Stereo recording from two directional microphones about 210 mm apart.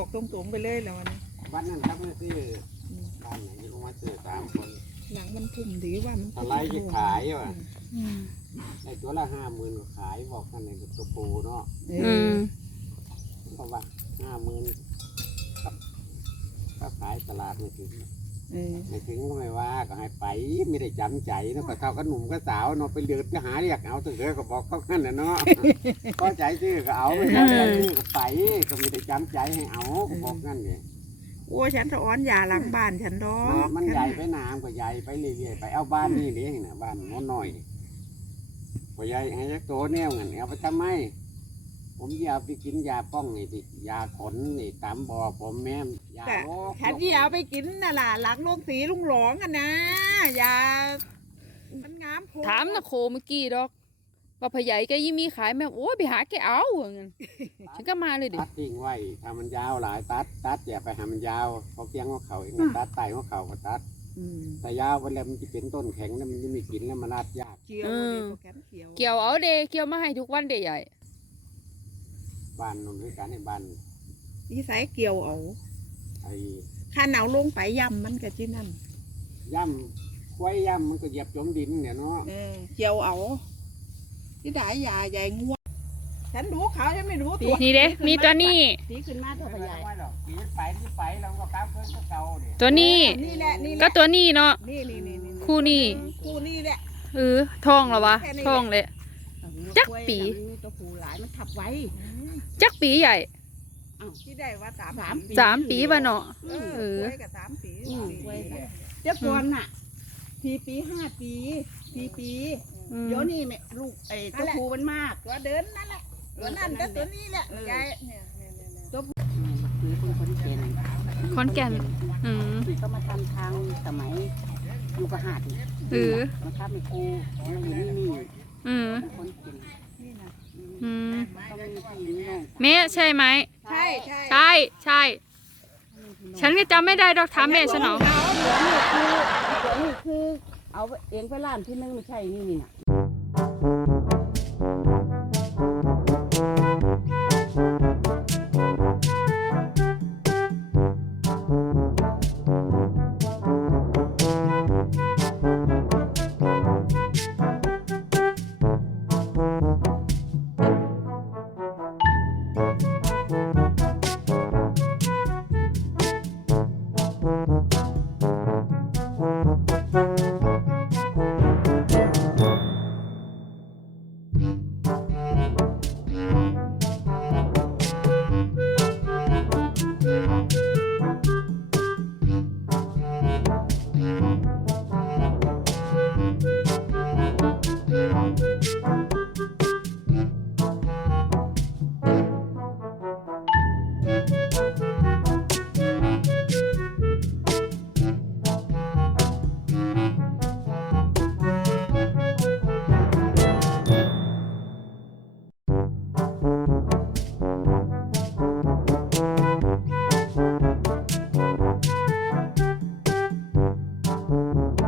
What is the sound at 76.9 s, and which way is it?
Speech, 55° right (ahead or behind).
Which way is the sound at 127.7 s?
10° left (ahead or behind).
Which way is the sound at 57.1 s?
55° right (ahead or behind).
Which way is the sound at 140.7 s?
20° left (ahead or behind).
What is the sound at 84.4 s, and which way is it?
Speech, 40° right (ahead or behind).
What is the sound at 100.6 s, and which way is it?
Speech, 35° left (ahead or behind).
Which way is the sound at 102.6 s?
15° left (ahead or behind).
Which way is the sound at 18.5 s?
55° right (ahead or behind).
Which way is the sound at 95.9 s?
50° left (ahead or behind).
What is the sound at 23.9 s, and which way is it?
Snake, 15° right (ahead or behind).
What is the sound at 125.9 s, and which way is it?
Speech, centre (ahead or behind).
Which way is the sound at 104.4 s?
50° left (ahead or behind).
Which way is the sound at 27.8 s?
15° right (ahead or behind).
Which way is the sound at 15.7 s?
20° right (ahead or behind).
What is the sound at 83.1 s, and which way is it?
Speech, 25° right (ahead or behind).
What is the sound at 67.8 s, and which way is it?
Speech, 20° left (ahead or behind).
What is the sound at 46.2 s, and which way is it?
Speech, 55° right (ahead or behind).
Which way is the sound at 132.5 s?
Centre (ahead or behind).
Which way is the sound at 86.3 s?
45° left (ahead or behind).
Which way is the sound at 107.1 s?
50° left (ahead or behind).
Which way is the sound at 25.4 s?
55° right (ahead or behind).